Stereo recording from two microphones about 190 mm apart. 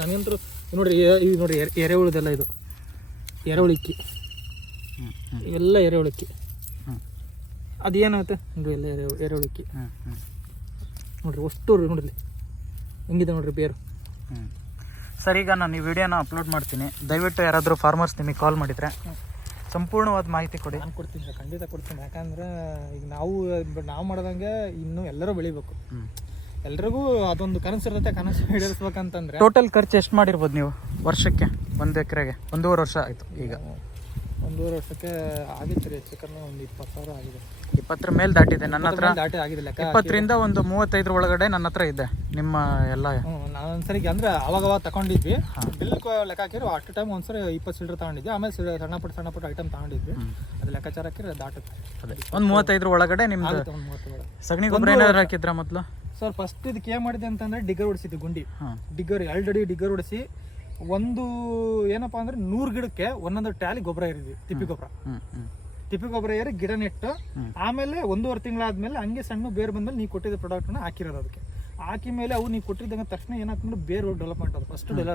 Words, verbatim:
ನನಗಂತೂ ನೋಡಿರಿ, ಇವು ನೋಡಿರಿ ಎರೆಹುಳದೆಲ್ಲ, ಇದು ಎರೆಹುಳಿಕ್ಕಿ ಎಲ್ಲ ಎರೆಹುಳಿಕ್ಕಿ. ಅದೇನಾಗುತ್ತೆ ನೋಡಿರಿ, ಎಲ್ಲ ಎರೆ ಎರೆಹುಳಿಕ್ಕಿ ನೋಡಿರಿ. ಅಷ್ಟು ನೋಡಿರಿ ಹೆಂಗಿದೆ ನೋಡಿರಿ ಬೇರು. ಸರ್, ಈಗ ನಾನು ಈ ವಿಡಿಯೋನ ಅಪ್ಲೋಡ್ ಮಾಡ್ತೀನಿ. ದಯವಿಟ್ಟು ಯಾರಾದರೂ ಫಾರ್ಮರ್ಸ್ ನಿಮಗೆ ಕಾಲ್ ಮಾಡಿದರೆ ಸಂಪೂರ್ಣವಾದ ಮಾಹಿತಿ ಕೊಡಿ. ನಾನು ಕೊಡ್ತೀನಿ ಸರ್, ಖಂಡಿತ ಕೊಡ್ತೀನಿ. ಯಾಕಂದ್ರೆ ಈಗ ನಾವು ನಾವು ಮಾಡ್ದಂಗೆ ಇನ್ನೂ ಎಲ್ಲರೂ ಬೆಳಿಬೇಕು. ಎಲ್ರಿಗೂ ಅದೊಂದು ಕನಸು ಇರುತ್ತೆ, ಕನಸು ಈಡೇರಿಸ್ಬೇಕಂತಂದ್ರೆ. ಟೋಟಲ್ ಖರ್ಚು ಎಷ್ಟು ಮಾಡಿರ್ಬೋದು ನೀವು ವರ್ಷಕ್ಕೆ? ಒಂದು ಎಕರೆಗೆ ಒಂದೂವರೆ ವರ್ಷ ಆಯಿತು. ಈಗ ಒಂದೂವರೆ ವರ್ಷಕ್ಕೆ ಆಗಿತ್ತು ರೀ, ಹೆಚ್ಚು ಕಮ್ಮಿ ಒಂದು ಇಪ್ಪತ್ತು ಸಾವಿರ ಆಗಿದೆ. ಇಪ್ಪತ್ತರ ಮೇಲೆ ದಾಟಿದೆ ನನ್ನ ಹತ್ರ. ದಾಟಿ ಆಗಿದೆ ಲೆಕ್ಕ. ಇಪ್ಪತ್ತರಿಂದ ಒಂದು ಮೂವತ್ತೈದರ ಒಳಗಡೆ ನನ್ನ ಹತ್ರ ಇದೆ ನಿಮ್ಮ ಎಲ್ಲ. ನಾನೊಂದ್ಸರಿ ಅಂದ್ರೆ ಅವಾಗ ಅವಾಗ ತಗೊಂಡಿದ್ವಿ, ಬಿಲ್ ಲೆಕ್ಕ ಹಾಕಿರೋ ಅಟ್ ಟೈಮ್ ಒಂದ್ಸರಿ ಇಪ್ಪತ್ತು ಸಿಲಿಂಡರ್ ತಗೊಂಡಿದ್ವಿ. ಆಮೇಲೆ ಸಣ್ಣ ಪುಟ್ಟ ಸಣ್ಣ ಪುಟ್ಟ ಐಟಮ್ ತಗೊಂಡಿದ್ವಿ. ಅದು ಲೆಕ್ಕಾಚಾರ ಹಾಕಿದ್ರೆ ದಾಟುತ್ತೆ. ಅದೇ ಒಂದು ಮೂವತ್ತೈದರ ಒಳಗಡೆ ನಿಮ್ದು. ಸಗಣಿ ಗೊಬ್ಬರ ಏನಾದ್ರು ಹಾಕಿದ್ರ ಮೊದಲು? ಸರ್, ಫಸ್ಟ್ ಇದಕ್ಕೆ ಏನು ಮಾಡಿದೆ ಅಂತಂದ್ರೆ ಡಿಗ್ಗರ್ ಹೊಡಿಸಿದ್ದು, ಗುಂಡಿ ಡಿಗ್ಗರ್ ಎರಡು ಅಡಿ ಡಿಗ್ಗರ್ ಹೊಡಿಸಿ ಒಂದು ಏನಪ್ಪಾ ಅಂದ್ರೆ ನೂರು ಗಿಡಕ್ಕೆ ಒಂದೊಂದು ಟ್ಯಾಲಿ ಗೊಬ್ಬರ ಏರಿದ್ವಿ. ತಿಪ್ಪಿ ಗೊಬ್ಬರ ತಿಪ್ಪಿ ಗೊಬ್ಬರ ಏರಿ ಗಿಡ ನೆಟ್ಟು ಆಮೇಲೆ ಒಂದೂವರೆ ತಿಂಗಳಾದ್ಮೇಲೆ ಹಂಗೆ ಸಣ್ಣ ಬೇರು ಬಂದ್ಮೇಲೆ ನೀವು ಕೊಟ್ಟಿದ್ದ ಪ್ರಾಡಕ್ಟ್ನ ಹಾಕಿರೋದು. ಅದಕ್ಕೆ ಹಾಕಿ ಮೇಲೆ ಅವು ನೀವು ಕೊಟ್ಟಿದ್ದಂಗೆ ತಕ್ಷಣ ಏನಾಗ್ತಂದ್ರೆ ಬೇರು ಡೆವಲಪ್ಮೆಂಟ್ ಅದು ಫಸ್ಟ್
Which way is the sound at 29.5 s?
15° right (ahead or behind).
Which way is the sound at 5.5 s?
30° right (ahead or behind).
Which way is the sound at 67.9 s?
Centre (ahead or behind).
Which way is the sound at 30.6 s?
15° left (ahead or behind).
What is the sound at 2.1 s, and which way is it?
Speech, 20° right (ahead or behind).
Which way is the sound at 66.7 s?
15° left (ahead or behind).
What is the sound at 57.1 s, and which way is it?
Speech, centre (ahead or behind).